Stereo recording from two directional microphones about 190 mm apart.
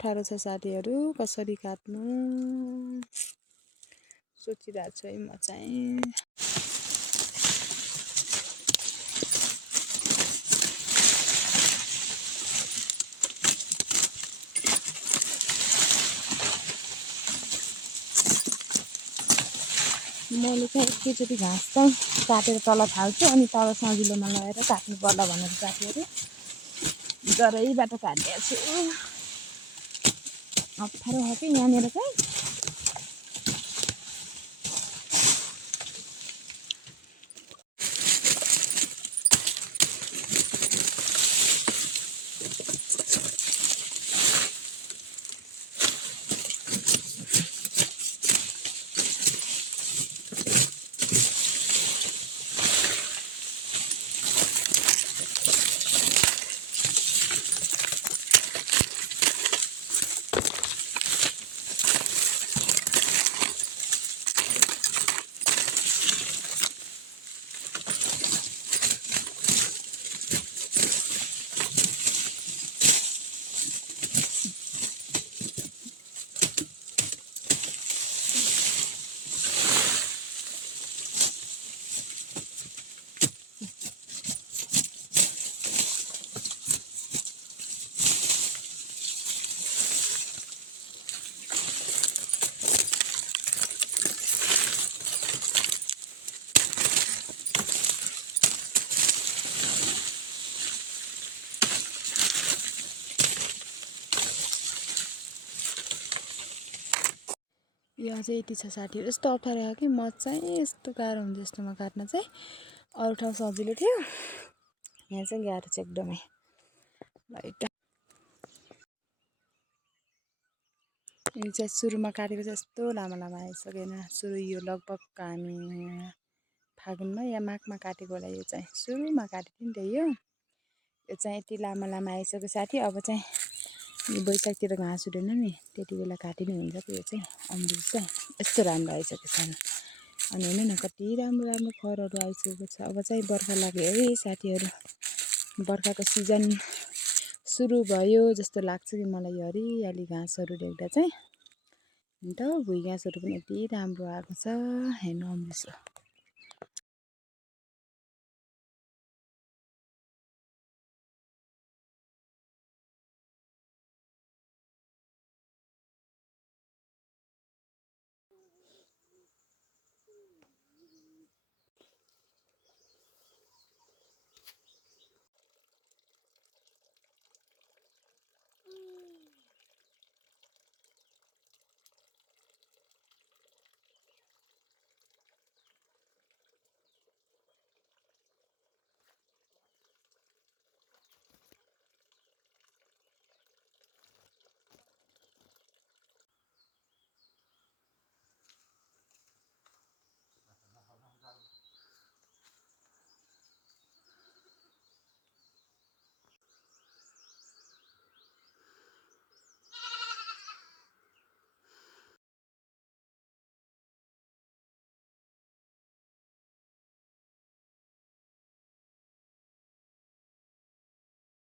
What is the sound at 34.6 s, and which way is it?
Horse, 40° right (ahead or behind).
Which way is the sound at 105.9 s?
25° right (ahead or behind).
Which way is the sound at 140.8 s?
35° left (ahead or behind).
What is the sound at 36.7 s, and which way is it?
Keys jangling, 35° left (ahead or behind).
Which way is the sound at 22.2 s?
20° left (ahead or behind).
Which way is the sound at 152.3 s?
25° left (ahead or behind).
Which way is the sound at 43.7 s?
30° right (ahead or behind).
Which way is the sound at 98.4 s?
45° right (ahead or behind).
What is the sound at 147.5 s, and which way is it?
Speech, 30° left (ahead or behind).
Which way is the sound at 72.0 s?
40° right (ahead or behind).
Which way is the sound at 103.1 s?
40° right (ahead or behind).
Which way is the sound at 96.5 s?
50° right (ahead or behind).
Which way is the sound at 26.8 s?
35° right (ahead or behind).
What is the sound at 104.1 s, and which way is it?
Pig, 25° right (ahead or behind).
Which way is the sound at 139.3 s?
65° right (ahead or behind).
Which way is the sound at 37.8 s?
50° right (ahead or behind).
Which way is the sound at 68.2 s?
50° right (ahead or behind).